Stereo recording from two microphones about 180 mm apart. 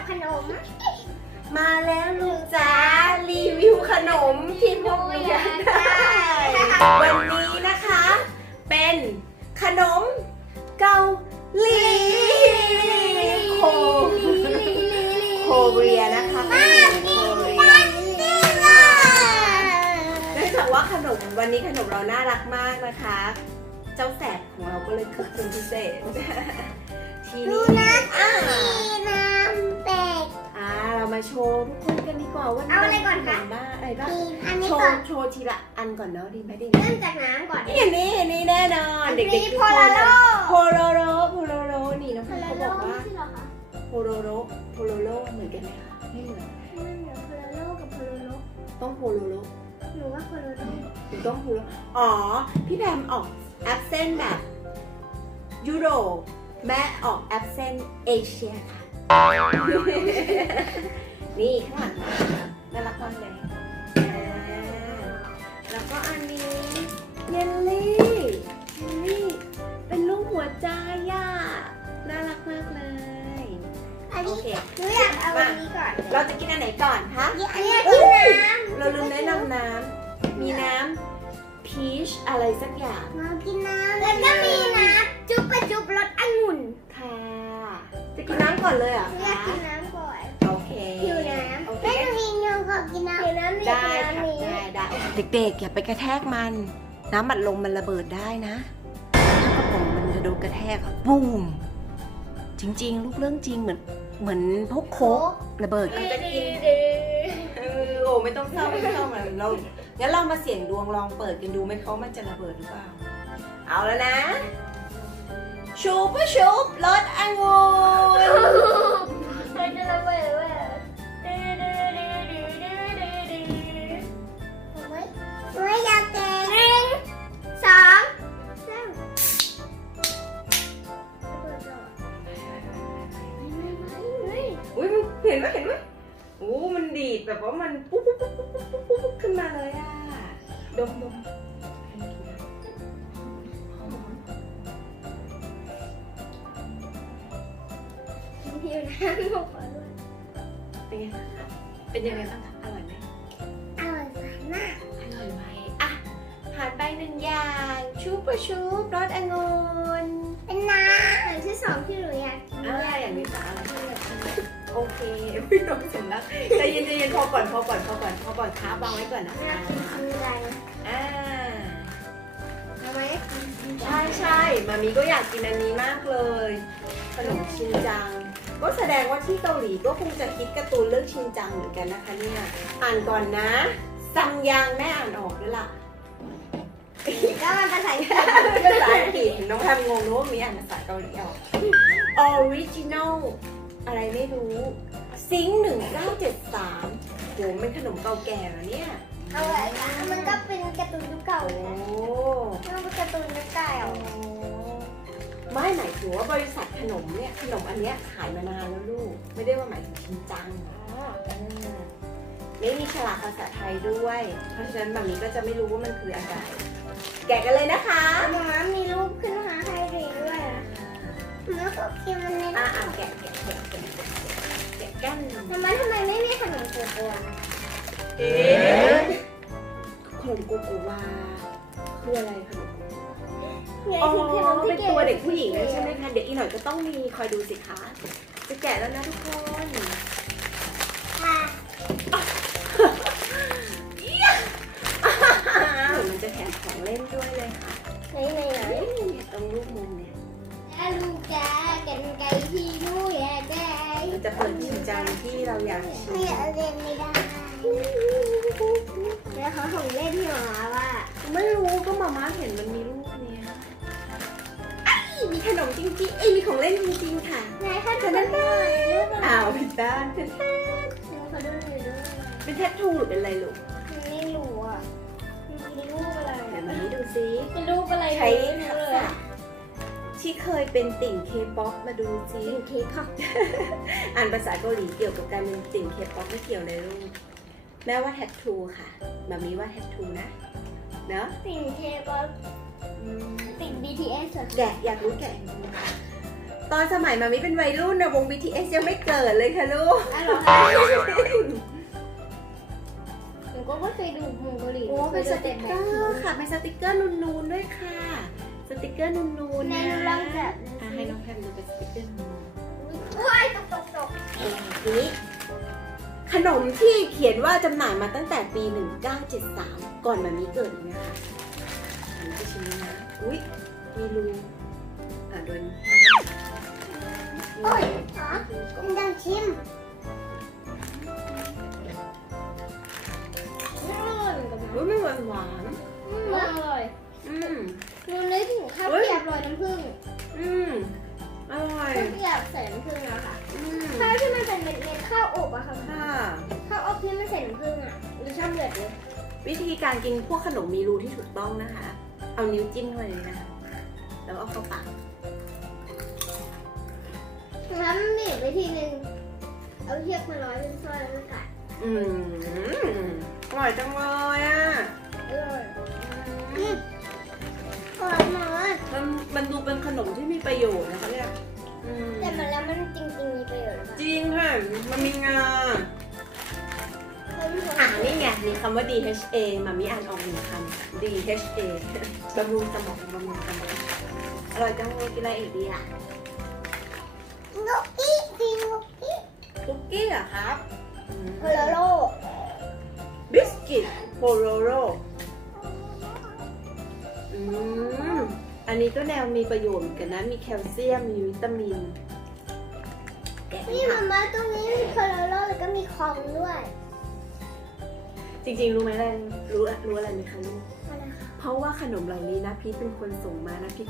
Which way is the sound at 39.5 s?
15° left (ahead or behind).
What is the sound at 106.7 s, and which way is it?
Yodeling, centre (ahead or behind).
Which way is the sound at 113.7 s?
10° right (ahead or behind).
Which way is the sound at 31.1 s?
5° right (ahead or behind).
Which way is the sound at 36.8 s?
20° left (ahead or behind).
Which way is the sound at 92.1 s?
Centre (ahead or behind).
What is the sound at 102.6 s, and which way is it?
A woman's voice, centre (ahead or behind).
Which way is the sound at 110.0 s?
Centre (ahead or behind).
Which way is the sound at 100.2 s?
Centre (ahead or behind).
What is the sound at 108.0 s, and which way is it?
Music, centre (ahead or behind).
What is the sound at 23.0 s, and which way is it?
Music, 10° right (ahead or behind).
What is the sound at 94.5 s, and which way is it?
A woman's voice, 5° right (ahead or behind).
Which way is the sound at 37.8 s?
5° right (ahead or behind).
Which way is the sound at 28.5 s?
Centre (ahead or behind).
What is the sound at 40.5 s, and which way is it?
A child's voice, 5° right (ahead or behind).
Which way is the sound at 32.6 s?
15° left (ahead or behind).